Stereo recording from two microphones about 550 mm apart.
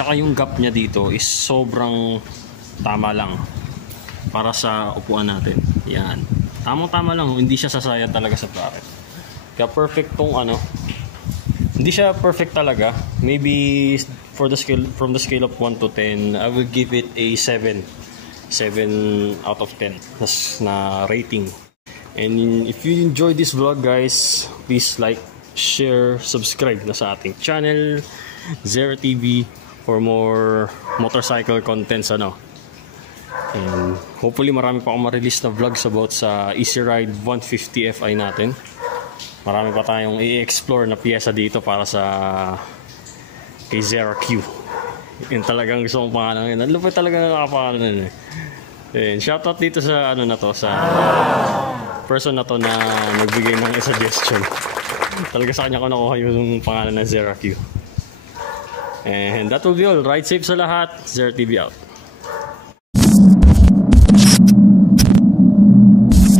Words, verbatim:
Saka yung gap niya dito is sobrang tama lang para sa upuan natin. Yan. Tamang-tama lang, hindi siya sasayad talaga sa bracket. Kaya perfect tong ano. Hindi siya perfect talaga. Maybe for the scale from the scale of one to ten, I will give it a seven. seven out of ten. That's na rating. And if you enjoyed this vlog, guys, please like, share, subscribe na sa ating channel, Zero T V, for more motorcycle contents, ano. And hopefully marami pa akong ma-release na vlogs about sa Easy Ride one fifty F I natin. Marami pa tayong i-explore na piyesa dito para sa kay Zero Q. Yun talagang gusto kong pangalan yun. Ang lupit talaga na nakapangalan yun eh. And shoutout dito sa ano na to, sa person na to na nagbigay ng suggestion. Talaga sa kanya ko nakuha yung pangalan na Zero Q. And that will be all. Ride safe sa lahat. Zero T V out.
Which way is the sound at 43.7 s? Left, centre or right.
Right.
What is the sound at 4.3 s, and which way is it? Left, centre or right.
Speech, right.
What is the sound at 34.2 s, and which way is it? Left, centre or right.
Speech, right.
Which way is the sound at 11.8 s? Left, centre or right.
Right.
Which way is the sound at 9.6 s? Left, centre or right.
Right.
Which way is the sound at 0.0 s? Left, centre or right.
Right.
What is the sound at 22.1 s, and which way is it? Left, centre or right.
Speech, right.